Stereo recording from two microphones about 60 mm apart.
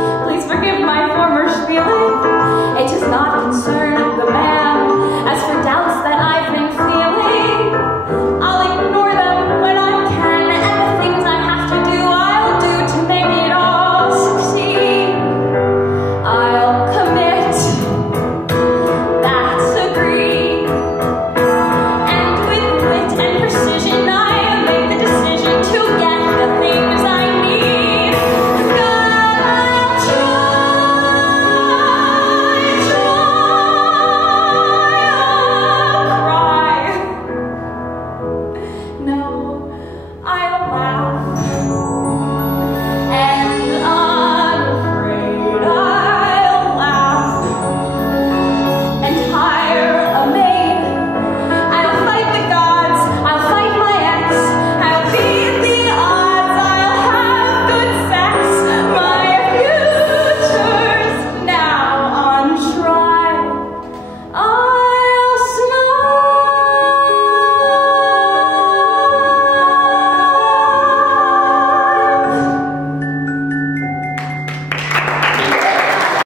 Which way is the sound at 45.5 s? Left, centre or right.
Left.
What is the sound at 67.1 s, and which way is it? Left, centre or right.
Music, left.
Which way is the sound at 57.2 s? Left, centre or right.
Left.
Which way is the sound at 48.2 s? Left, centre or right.
Left.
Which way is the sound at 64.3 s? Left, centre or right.
Left.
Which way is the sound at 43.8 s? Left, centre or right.
Left.